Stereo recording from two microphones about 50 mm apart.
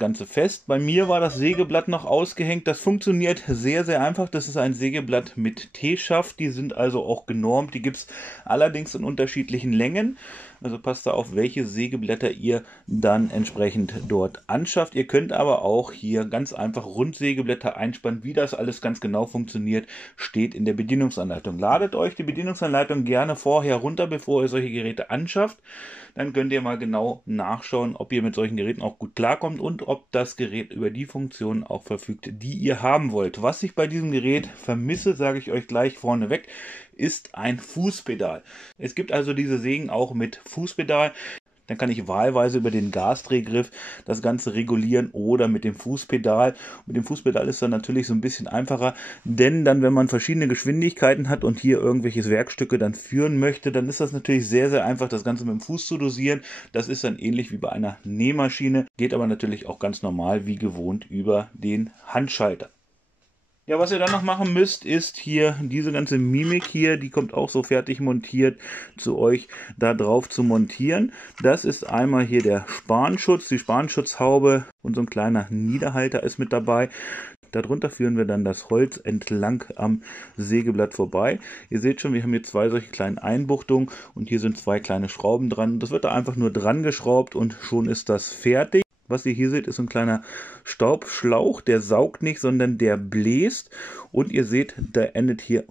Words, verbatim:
Ganze fest. Bei mir war das Sägeblatt noch ausgehängt. Das funktioniert sehr, sehr einfach. Das ist ein Sägeblatt mit T-Schaft. Die sind also auch genormt. Die gibt es allerdings in unterschiedlichen Längen. Also passt da auf, welche Sägeblätter ihr dann entsprechend dort anschafft. Ihr könnt aber auch hier ganz einfach Rundsägeblätter einspannen. Wie das alles ganz genau funktioniert, steht in der Bedienungsanleitung. Ladet euch die Bedienungsanleitung gerne vorher runter, bevor ihr solche Geräte anschafft. Dann könnt ihr mal genau nachschauen, ob ihr mit solchen Geräten auch gut klarkommt und ob das Gerät über die Funktionen auch verfügt, die ihr haben wollt. Was ich bei diesem Gerät vermisse, sage ich euch gleich vorneweg, ist ein Fußpedal. Es gibt also diese Sägen auch mit Fußpedal. Dann kann ich wahlweise über den Gasdrehgriff das Ganze regulieren oder mit dem Fußpedal. Mit dem Fußpedal ist dann natürlich so ein bisschen einfacher, denn dann, wenn man verschiedene Geschwindigkeiten hat und hier irgendwelche Werkstücke dann führen möchte, dann ist das natürlich sehr, sehr einfach, das Ganze mit dem Fuß zu dosieren. Das ist dann ähnlich wie bei einer Nähmaschine, geht aber natürlich auch ganz normal wie gewohnt über den Handschalter. Ja, was ihr dann noch machen müsst, ist hier diese ganze Mimik hier, die kommt auch so fertig montiert zu euch da drauf zu montieren. Das ist einmal hier der Spanschutz, die Spanschutzhaube und so ein kleiner Niederhalter ist mit dabei. Darunter führen wir dann das Holz entlang am Sägeblatt vorbei. Ihr seht schon, wir haben hier zwei solche kleinen Einbuchtungen und hier sind zwei kleine Schrauben dran. Das wird da einfach nur dran geschraubt und schon ist das fertig. Was ihr hier seht, ist ein kleiner Staubschlauch, der saugt nicht, sondern der bläst. Und ihr seht, da endet hier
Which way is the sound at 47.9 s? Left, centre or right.
Left.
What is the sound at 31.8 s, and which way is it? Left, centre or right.
Speech, left.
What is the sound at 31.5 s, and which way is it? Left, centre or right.
Speech, centre.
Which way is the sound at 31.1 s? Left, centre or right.
Left.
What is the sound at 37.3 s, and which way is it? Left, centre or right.
Speech, centre.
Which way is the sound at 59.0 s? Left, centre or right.
Left.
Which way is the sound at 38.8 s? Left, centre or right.
Left.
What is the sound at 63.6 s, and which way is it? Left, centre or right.
Speech, left.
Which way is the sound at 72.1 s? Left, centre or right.
Left.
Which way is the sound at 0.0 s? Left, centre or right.
Left.